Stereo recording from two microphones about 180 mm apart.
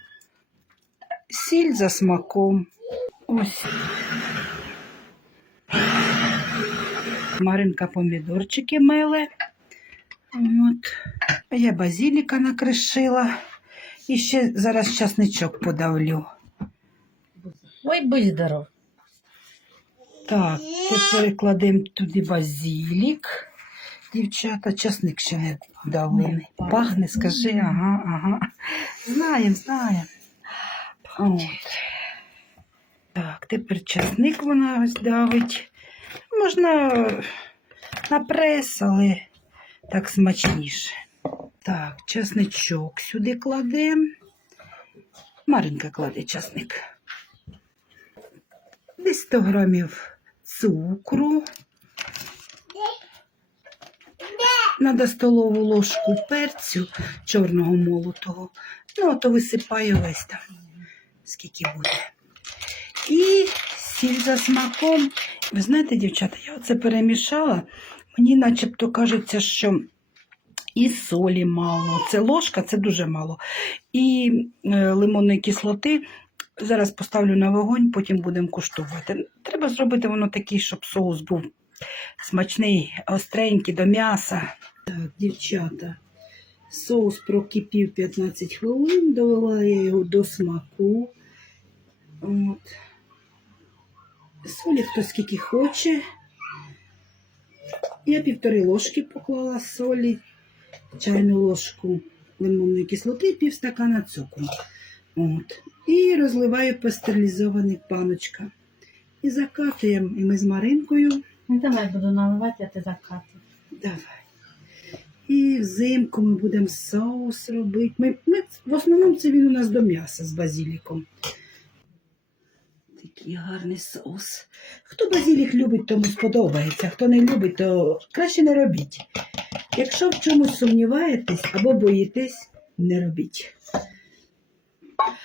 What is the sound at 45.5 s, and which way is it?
Speech, 10° left (ahead or behind).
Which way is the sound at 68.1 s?
10° left (ahead or behind).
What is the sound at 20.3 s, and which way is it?
Speech, 10° left (ahead or behind).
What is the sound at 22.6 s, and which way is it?
Speech, 15° left (ahead or behind).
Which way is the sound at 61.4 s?
10° left (ahead or behind).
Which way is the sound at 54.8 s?
10° left (ahead or behind).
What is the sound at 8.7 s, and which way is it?
Speech, 5° left (ahead or behind).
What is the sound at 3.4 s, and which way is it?
Speech, 10° left (ahead or behind).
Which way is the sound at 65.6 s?
10° left (ahead or behind).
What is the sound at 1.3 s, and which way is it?
Speech, centre (ahead or behind).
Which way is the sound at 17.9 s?
55° right (ahead or behind).